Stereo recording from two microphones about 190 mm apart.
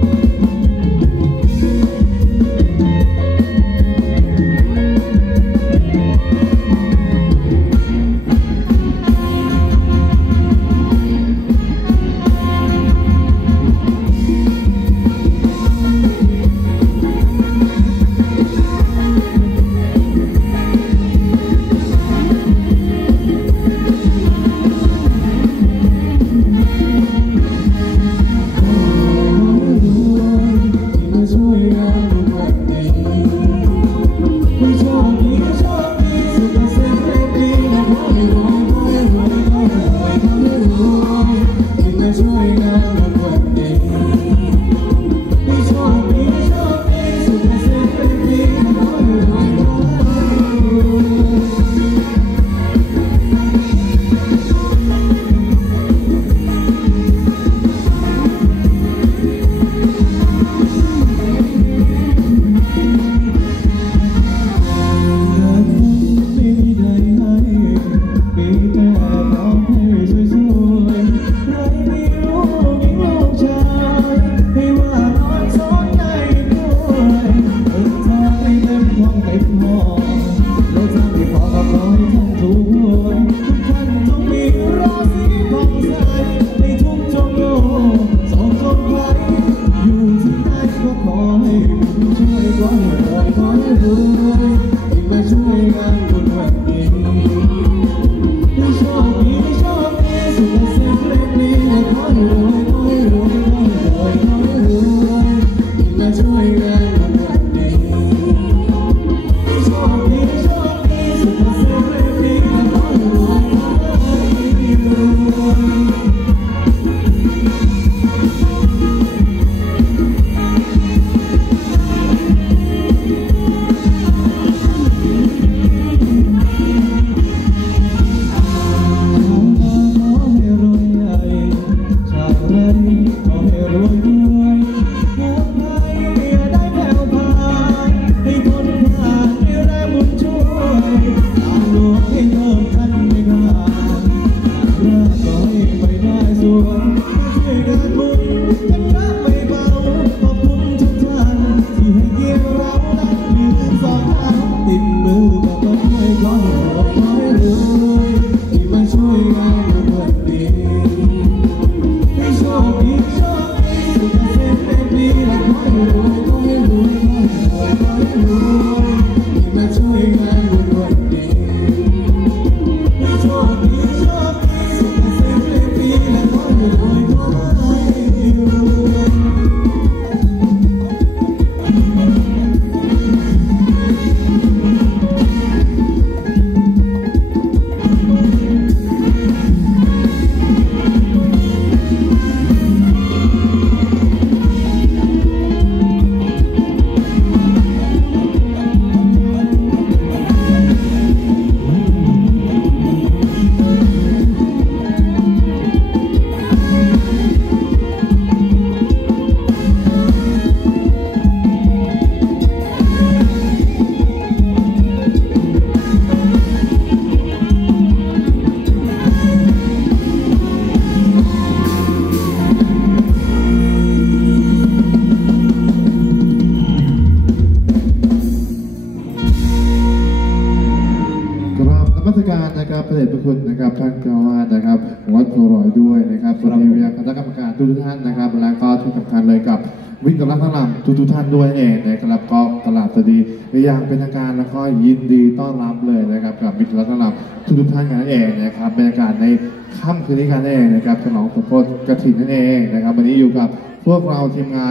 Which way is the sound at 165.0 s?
20° right (ahead or behind).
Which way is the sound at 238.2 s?
20° right (ahead or behind).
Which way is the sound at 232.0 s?
20° right (ahead or behind).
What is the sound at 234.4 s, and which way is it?
A man's voice, 20° right (ahead or behind).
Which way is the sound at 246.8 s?
20° right (ahead or behind).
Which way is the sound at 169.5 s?
20° right (ahead or behind).